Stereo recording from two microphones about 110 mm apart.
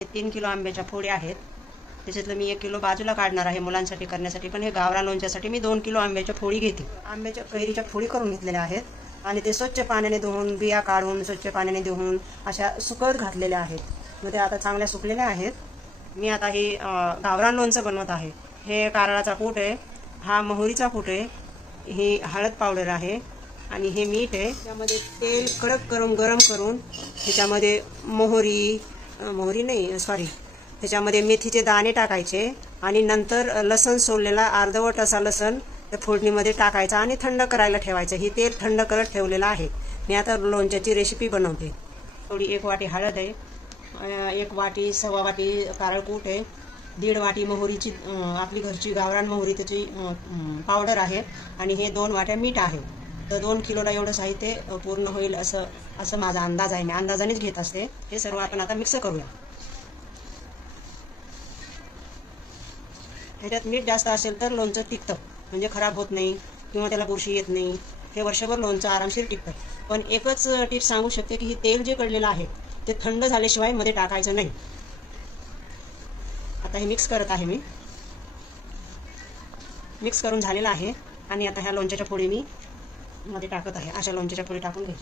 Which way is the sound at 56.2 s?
20° left (ahead or behind).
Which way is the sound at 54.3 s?
25° left (ahead or behind).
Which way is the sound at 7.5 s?
25° right (ahead or behind).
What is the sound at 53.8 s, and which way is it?
Speech, 45° left (ahead or behind).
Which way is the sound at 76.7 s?
30° left (ahead or behind).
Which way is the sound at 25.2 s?
30° left (ahead or behind).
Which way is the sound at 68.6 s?
40° left (ahead or behind).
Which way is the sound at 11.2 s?
35° right (ahead or behind).